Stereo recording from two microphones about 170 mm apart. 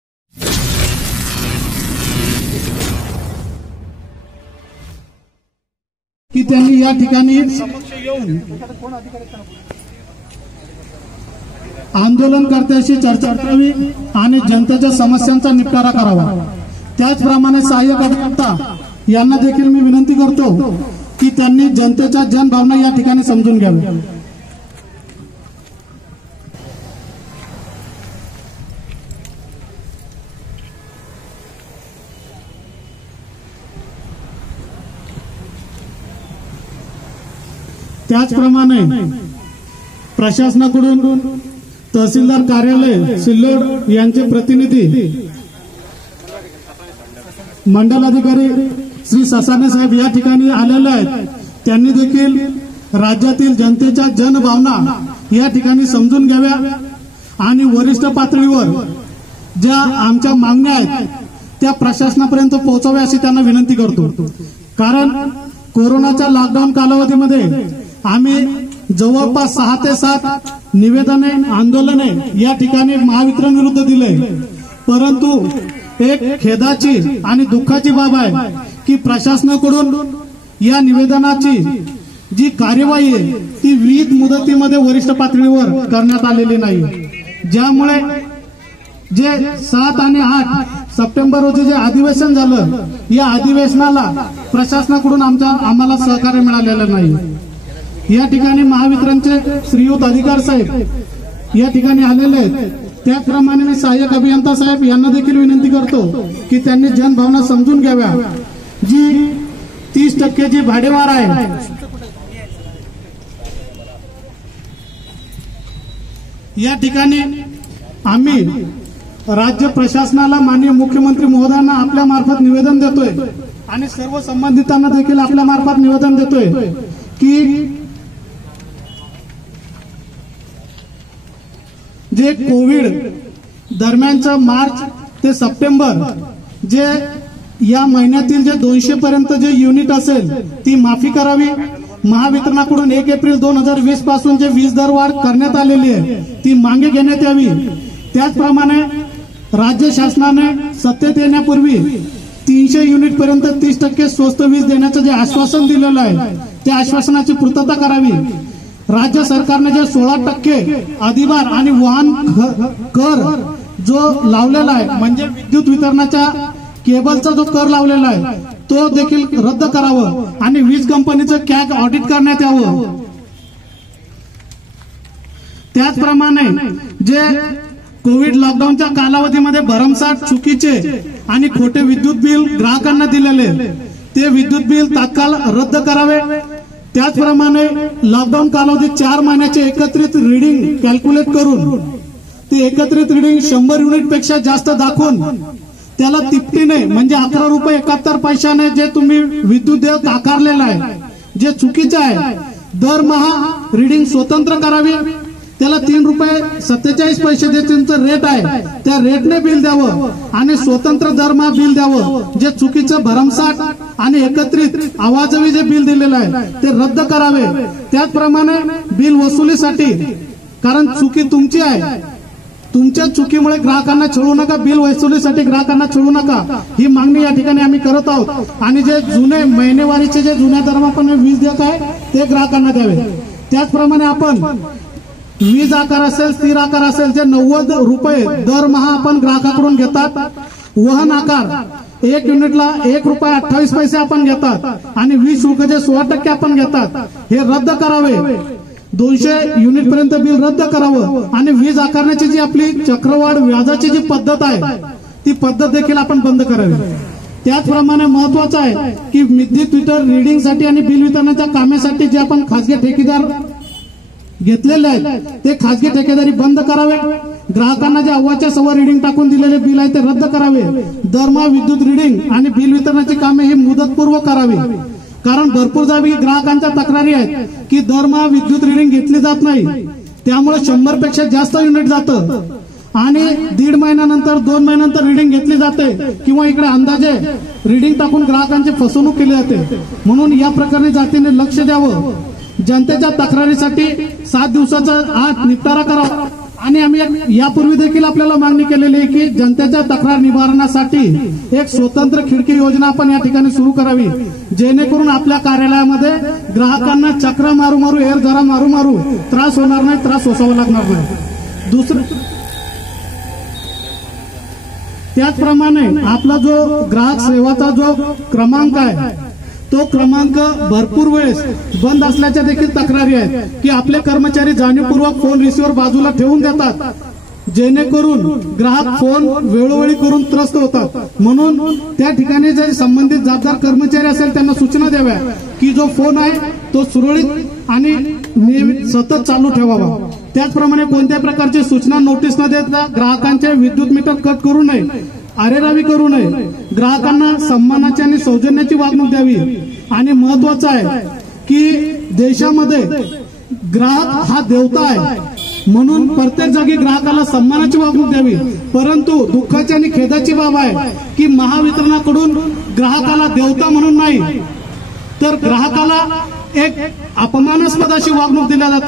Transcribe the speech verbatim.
की त्यांनी या ठिकाणी समक्ष येऊन आंदोलनकर्त्याशी चर्चा करावी आणि जनतेच्या समस्यांचा निपटारा करावा। त्याचप्रमाणे सहाय्यक अभियंता यांना देखील मी विनंती करतो की त्यांनी जनतेच्या जनभावना या ठिकाणी समजून घ्यावी। त्याचप्रमाणे प्रशासनाकडून तहसीलदार कार्यालय सिल्लोड यांचे प्रतिनिधी मंडल अधिकारी श्री ससाने साहेब या ठिकाणी आलेले आहेत। त्यांनी देखील राज्यातील जनतेच्या जनभावना या ठिकाणी समजून घ्याव्या आणि वरिष्ठ पातळीवर ज्या आमच्या मागण्या आहेत त्या प्रशासनापर्यंत पोहोचव्या अशी त्यांना विनंती करतो। कारण कोरोनाच्या लॉकडाऊन कालावधीमध्ये आम्ही जवळपास सहा ते सात निवेदने आंदोलने या ठिकाणी महावितरण विरुद्ध दिले, परंतु एक खेदाची आणि दुःखाची बाब आहे की प्रशासनाकडून या निवेदनाची जी कार्यवाही आहे ती विविध मुदतीमध्ये वरिष्ठ पातळीवर करण्यात आलेली नाही, ज्यामुळे जे सात आणि आठ सप्टेंबर रोजी जे अधिवेशन झालं या अधिवेशनाला प्रशासनाकडून आमच्या आम्हाला सहकार्य मिळालेलं नाही। या ठिकाणी महावितरणचे श्रीयुत अधिकार साहेब या ठिकाणी आलेले आहेत। त्याचप्रमाणे मी सहाय्यक अभियंता साहेब यांना देखील विनंती करतो की त्यांनी जनभावना समजून घ्याव्या। जी तीस टक्के जी भाडेवाढ आहे या ठिकाणी आम्ही राज्य प्रशासनाला माननीय मुख्यमंत्री महोदयांना आपल्या मार्फत निवेदन देतोय आणि सर्व संबंधितांना देखील आपल्या मार्फत निवेदन देतोय की जे कोविड दरम्यानचं मार्च ते सप्टेंबर जे या महिन्यातील जे दोनशे पर्यंत जे युनिट असेल ती माफी करावी। महावितरणाकडून एक एप्रिल दोन हजार वीस पासून जे वीज दर वाढ करण्यात आलेली आहे ती मागे घेण्यात यावी। त्याचप्रमाणे राज्य शासनाने सत्तेत येण्यापूर्वी तीनशे युनिट पर्यंत तीस टक्के स्वस्त वीज देण्याचं जे आश्वासन दिलेलं आहे त्या आश्वासनाची पूर्तता करावी। राज्य सरकारने जे सोळा टक्के अधिभार आणि वाहन कर जो लावलेला आहे म्हणजे विद्युत वितरणाच्या केबलचा जो कर लावलेला आहे तो देखील रद्द करावं आणि वीज कंपनीचं कॅग ऑडिट करण्यात यावं। त्याचप्रमाणे जे कोविड लॉकडाऊनच्या कालावधीमध्ये भरमसाठ चुकीचे आणि खोटे विद्युत बिल ग्राहकांना दिलेले ते विद्युत बिल तात्काळ रद्द करावे। त्याचप्रमाणे लॉकडाऊन कालावधीत चार महिन्याचे एकत्रित रीडिंग कॅल्क्युलेट करून ते एकत्रित रीडिंग शंभर युनिट पेक्षा जास्त दाखवून त्याला तिपटीने म्हणजे अकरा रुपये एकाहत्तर पैशाने जे तुम्ही विद्युत देयक आकारलेलं आहे जे चुकीचं आहे, दरमहा रिडिंग स्वतंत्र करावी, त्याला तीन रुपये सत्तेचाळीस पैसे जे तुमचं रेट आहे त्या रेटने बिल द्यावं आणि स्वतंत्र दरमहा बिल द्यावं. जे चुकीचं भरमसाठ आणि एकत्रित आवाजवी जे बिल दिलेलं आहे ते रद्द करावे. त्याचप्रमाणे बिल वसुलीसाठी, कारण चुकी तुमची आहे, तुमच्या चुकीमुळे ग्राहकांना छळू नका, बिल वसुलीसाठी ग्राहकांना छळू नका, ही मागणी या ठिकाणी आम्ही करत आहोत. आणि जे जुने महिनेवारीचे जे जुन्या दरमहा वीज देयक आहे ते ग्राहकांना द्यावे. त्याचप्रमाणे आपण वीज आकार असेल, स्थिर आकार असेल, जे नव्वद रुपये दरमहा आपण ग्राहकाकडून घेतात, वहन आकार एक युनिटला एक रुपये अठ्ठावीस पैसे आपण घेतात आणि वीज शुल्क जे सोळा टक्के आपण घेतात हे रद्द करावे. दोनशे युनिट पर्यंत बिल रद्द करावं आणि वीज आकारण्याची जी आपली चक्रवाढ व्याजाची जी पद्धत आहे ती पद्धत देखील आपण बंद करावी. त्याचप्रमाणे महत्वाचं आहे की विद्युत मीटर रिडिंगसाठी आणि बिल वितरणाच्या कामासाठी जे आपण खासगी ठेकेदार घेतलेले आहेत ते खासगी ठेकेदारी बंद करावे. ग्राहकांना जे अव्वाच्या सव्वा रिडिंग टाकून दिलेले बिल आहे ते रद्द करावे. दरमहा विद्युत रिडिंग आणि बिल वितरणाची कामे ही मुदतपूर्व करावी. कारण भरपूर जागी ग्राहकांच्या तक्रारी आहेत की दरमहा विद्युत रिडिंग घेतली जात नाही, त्यामुळे शंभर पेक्षा जास्त युनिट जातं आणि दीड महिन्यानंतर दोन महिन्यानंतर रिडिंग घेतली जाते किंवा इकडे अंदाजे रिडिंग टाकून ग्राहकांची फसवणूक केली जाते. म्हणून या प्रकरणी जातीने लक्ष द्यावं. जनतेच्या तक्रारीसाठी सात दिवसाचा आत निपटारा करावा. आणि आम्ही यापूर्वी देखील आपल्याला मागणी केलेली आहे की जनतेच्या तक्रार निवारणासाठी एक स्वतंत्र खिडकी योजना आपण या ठिकाणी सुरू करावी, जेणेकरून आपल्या कार्यालयामध्ये ग्राहकांना चक्र मारू मारू एअर जरा मारू मारू त्रास होणार नाही, त्रास सोसावा लागणार नाही. दुसरं त्याचप्रमाणे आपला जो ग्राहक सेवाचा जो क्रमांक आहे तो क्रमांक भरपूर वेळेस बंद असल्याच्या देखील तक्रारी आहेत की आपले कर्मचारी जाणीवपूर्वक फोन रिसिव्हर बाजूला ठेवून देतात, जेणेकरून ग्राहक फोन वेळोवेळी करून त्रस्त होतात. म्हणून त्या ठिकाणी जे संबंधित जबाबदार कर्मचारी असेल त्यांना सूचना द्याव्या की जो फोन आहे तो सुरळीत आणि नियमित सतत चालू ठेवावा. त्याचप्रमाणे कोणत्याही प्रकारची सूचना नोटीस न देता ग्राहकांचे विद्युत मीटर कट करू नये, अरेरावी करू नये. ग्राहकांना सन्मानाची आणि सौजन्याची वागणूक द्यावी. आणि महत्वाचं आहे की देशामध्ये ग्राहक हा देवता आहे, म्हणून प्रत्येक जागी ग्राहकाला सन्मानाची वागणूक द्यावी. परंतु दुःखाची आणि खेदाची बाब आहे की महावितरणाकडून ग्राहकाला देवता म्हणून नाही तर ग्राहकाला एक अपमानास्पद अशी वागणूक दिली जाते.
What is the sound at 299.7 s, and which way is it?
A man's voice, 35° left (ahead or behind).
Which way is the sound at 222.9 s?
35° left (ahead or behind).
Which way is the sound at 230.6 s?
35° left (ahead or behind).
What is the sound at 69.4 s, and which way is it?
Speech, 35° left (ahead or behind).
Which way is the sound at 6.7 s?
35° left (ahead or behind).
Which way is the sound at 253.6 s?
35° left (ahead or behind).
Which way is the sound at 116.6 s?
40° left (ahead or behind).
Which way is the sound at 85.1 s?
40° left (ahead or behind).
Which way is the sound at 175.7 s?
40° left (ahead or behind).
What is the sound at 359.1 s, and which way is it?
A man's voice, 30° left (ahead or behind).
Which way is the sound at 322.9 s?
35° left (ahead or behind).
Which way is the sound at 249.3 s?
35° left (ahead or behind).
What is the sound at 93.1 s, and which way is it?
A man's voice, 35° left (ahead or behind).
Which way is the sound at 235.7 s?
35° left (ahead or behind).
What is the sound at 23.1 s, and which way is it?
A man's voice, 35° left (ahead or behind).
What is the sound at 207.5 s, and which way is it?
A man's voice, 40° left (ahead or behind).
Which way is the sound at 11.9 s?
35° left (ahead or behind).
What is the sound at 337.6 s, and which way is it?
A man's voice, 45° left (ahead or behind).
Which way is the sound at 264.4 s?
30° left (ahead or behind).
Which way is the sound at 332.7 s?
30° left (ahead or behind).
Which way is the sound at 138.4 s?
40° left (ahead or behind).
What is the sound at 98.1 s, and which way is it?
A man's voice, 40° left (ahead or behind).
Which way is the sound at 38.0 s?
40° left (ahead or behind).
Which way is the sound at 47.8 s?
35° left (ahead or behind).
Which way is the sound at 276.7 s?
35° left (ahead or behind).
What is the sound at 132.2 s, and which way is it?
A man's voice, 35° left (ahead or behind).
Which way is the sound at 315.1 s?
35° left (ahead or behind).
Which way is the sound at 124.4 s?
40° left (ahead or behind).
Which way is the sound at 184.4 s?
40° left (ahead or behind).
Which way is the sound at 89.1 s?
35° left (ahead or behind).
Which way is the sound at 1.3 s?
Centre (ahead or behind).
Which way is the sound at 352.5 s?
35° left (ahead or behind).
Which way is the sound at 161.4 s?
35° left (ahead or behind).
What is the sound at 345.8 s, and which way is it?
A man's voice, 35° left (ahead or behind).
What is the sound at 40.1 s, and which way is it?
A man's voice, 45° left (ahead or behind).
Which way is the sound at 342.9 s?
30° left (ahead or behind).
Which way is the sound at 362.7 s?
45° left (ahead or behind).